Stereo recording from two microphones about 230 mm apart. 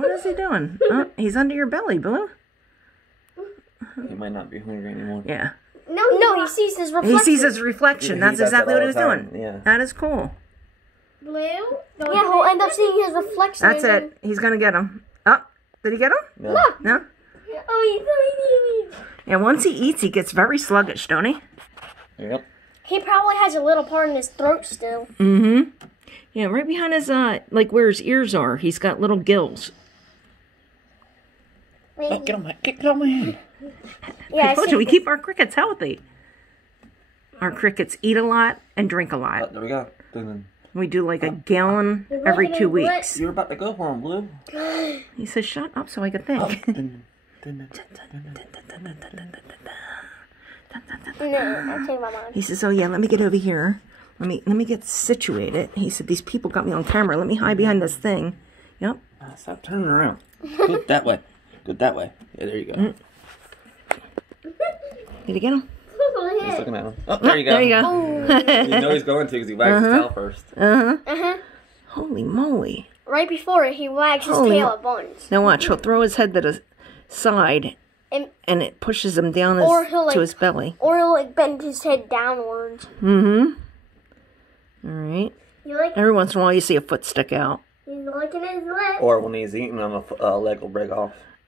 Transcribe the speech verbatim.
What is he doing? Oh, he's under your belly, Blue. He might not be hungry anymore. Yeah. No, no, he sees his reflection. He sees his reflection. Yeah, That's exactly that what he was doing. Yeah. That is cool. Blue? Don't yeah, he'll end up seeing his reflection. That's it. He's going to get him. Oh, did he get him? No. No? no? Oh, he's going to eat me. And once he eats, he gets very sluggish, don't he? Yep. He probably has a little part in his throat still. Mm-hmm. Yeah, right behind his, uh, like where his ears are, he's got little gills. Oh, get on my, get, get on my hand. Yeah, I told you, we keep our crickets healthy. Our crickets eat a lot and drink a lot. Oh, there we go. We do like a gallon every two weeks. You're about to go for him, Blue. He says, shut up so I can think. He says, oh yeah, let me get over here. Let me let me get situated. He said, these people got me on camera. Let me hide behind this thing. Yep. Uh, stop turning around. Good that way. Good that way. Yeah, there you go. Mm. Did he get him? He's looking at him. Oh, there you go. There you go. Oh. You know he's going to because he wags uh-huh. his tail first. Uh-huh. Uh-huh. Holy moly. Right before it, he wags his Holy tail at Buns. Now watch. He'll throw his head to the side, and, and it pushes him down his, or he'll, like, to his belly. Or he'll like bend his head downwards. Mm-hmm. All right. You like Every once in a while, you see a foot stick out. He's licking his leg. Or when he's eating them, a uh, leg will break off.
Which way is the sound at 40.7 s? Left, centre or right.
Centre.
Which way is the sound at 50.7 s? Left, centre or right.
Centre.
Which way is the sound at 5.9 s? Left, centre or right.
Centre.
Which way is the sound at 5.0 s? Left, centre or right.
Centre.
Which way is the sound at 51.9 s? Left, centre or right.
Centre.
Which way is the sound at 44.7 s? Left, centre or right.
Centre.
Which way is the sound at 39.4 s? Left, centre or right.
Centre.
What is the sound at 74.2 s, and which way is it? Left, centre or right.
Speech, right.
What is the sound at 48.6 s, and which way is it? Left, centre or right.
Speech, centre.